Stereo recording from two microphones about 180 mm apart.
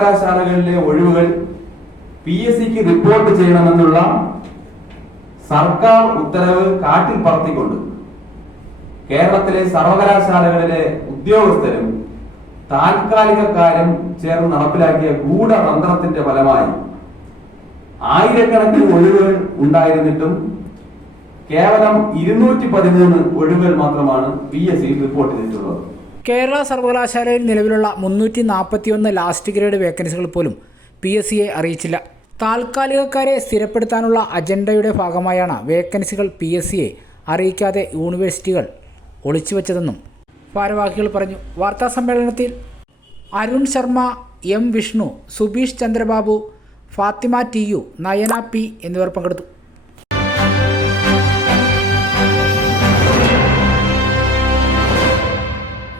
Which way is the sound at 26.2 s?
5° right (ahead or behind).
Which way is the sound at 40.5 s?
10° right (ahead or behind).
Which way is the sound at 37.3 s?
15° left (ahead or behind).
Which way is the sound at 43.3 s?
Centre (ahead or behind).